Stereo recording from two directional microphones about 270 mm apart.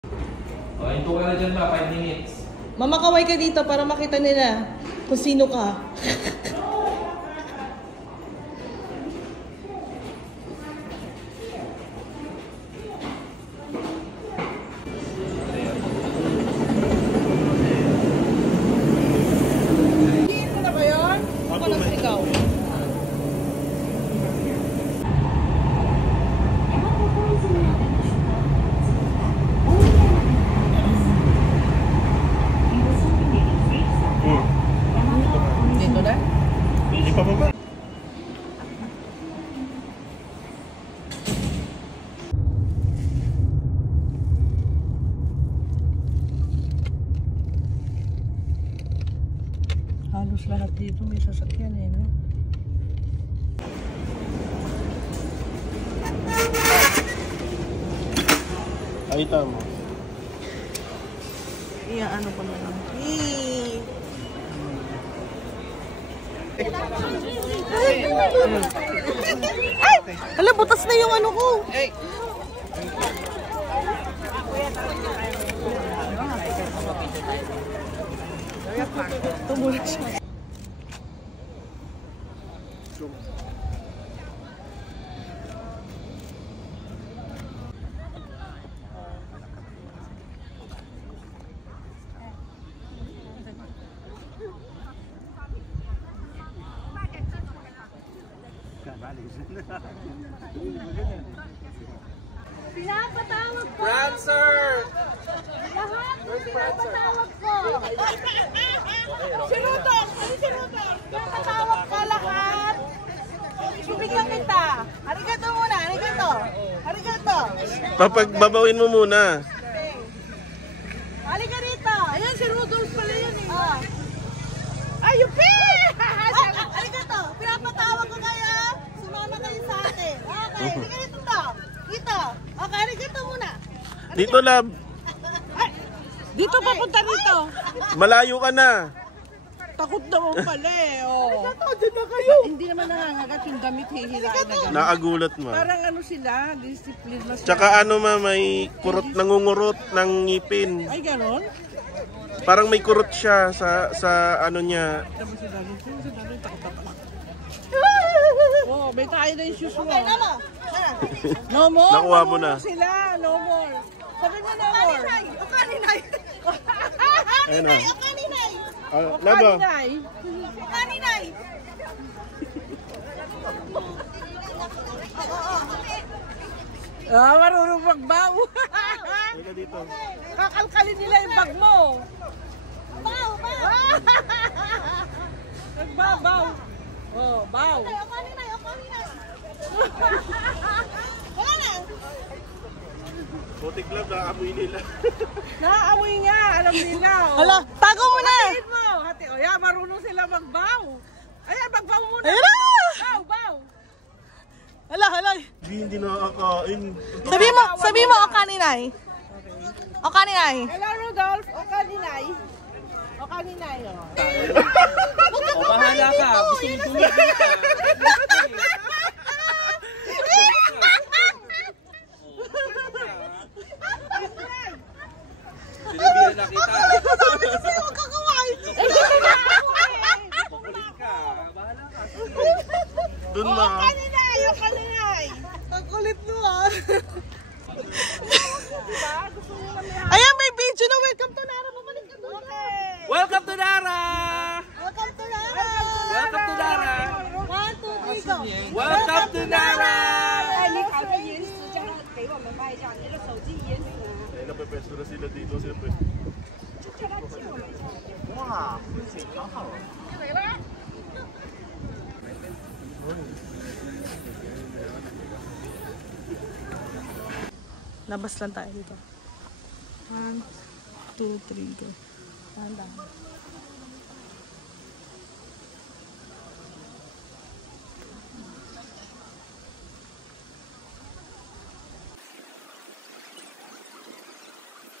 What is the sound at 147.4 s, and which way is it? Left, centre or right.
A man's voice, centre.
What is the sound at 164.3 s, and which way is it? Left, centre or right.
Chatter, right.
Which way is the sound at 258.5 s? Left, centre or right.
Centre.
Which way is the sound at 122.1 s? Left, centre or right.
Right.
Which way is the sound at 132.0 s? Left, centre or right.
Centre.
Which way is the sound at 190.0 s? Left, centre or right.
Right.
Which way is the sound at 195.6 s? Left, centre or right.
Right.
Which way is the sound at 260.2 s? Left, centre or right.
Right.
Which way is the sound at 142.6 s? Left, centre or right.
Right.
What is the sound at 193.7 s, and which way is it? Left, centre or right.
Speech, centre.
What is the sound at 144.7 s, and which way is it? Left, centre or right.
A man's voice, centre.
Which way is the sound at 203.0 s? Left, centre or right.
Right.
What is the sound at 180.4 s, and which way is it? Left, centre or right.
Speech, right.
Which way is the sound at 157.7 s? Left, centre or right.
Centre.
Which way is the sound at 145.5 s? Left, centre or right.
Right.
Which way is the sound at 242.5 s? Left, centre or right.
Centre.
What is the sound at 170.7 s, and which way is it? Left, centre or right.
Speech, centre.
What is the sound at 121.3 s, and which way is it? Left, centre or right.
Vehicle, centre.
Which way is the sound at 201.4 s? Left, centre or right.
Right.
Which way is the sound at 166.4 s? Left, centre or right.
Right.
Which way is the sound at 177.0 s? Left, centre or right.
Right.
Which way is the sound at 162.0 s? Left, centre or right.
Centre.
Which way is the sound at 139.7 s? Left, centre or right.
Right.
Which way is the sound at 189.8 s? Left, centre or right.
Right.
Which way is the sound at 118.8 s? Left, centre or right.
Centre.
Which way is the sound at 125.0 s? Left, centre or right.
Right.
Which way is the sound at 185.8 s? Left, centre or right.
Right.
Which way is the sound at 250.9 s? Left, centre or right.
Right.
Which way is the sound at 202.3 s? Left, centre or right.
Centre.